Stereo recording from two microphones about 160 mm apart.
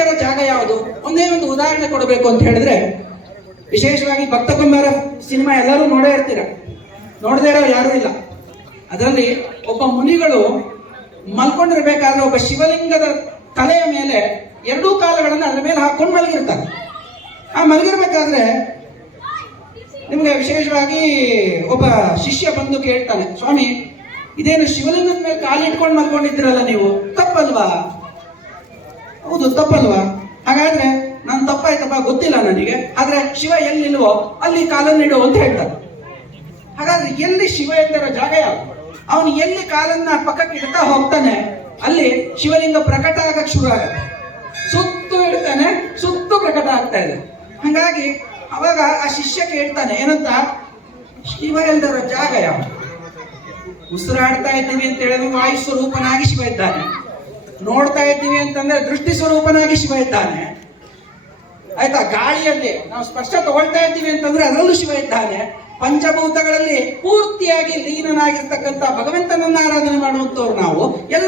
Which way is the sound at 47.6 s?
45° left (ahead or behind).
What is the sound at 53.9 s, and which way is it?
A man's voice, 45° left (ahead or behind).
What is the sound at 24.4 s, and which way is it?
A woman's voice, 45° left (ahead or behind).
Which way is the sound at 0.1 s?
40° left (ahead or behind).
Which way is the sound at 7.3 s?
45° left (ahead or behind).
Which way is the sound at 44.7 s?
45° left (ahead or behind).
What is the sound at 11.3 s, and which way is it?
A man's voice, 45° left (ahead or behind).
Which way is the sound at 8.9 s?
45° left (ahead or behind).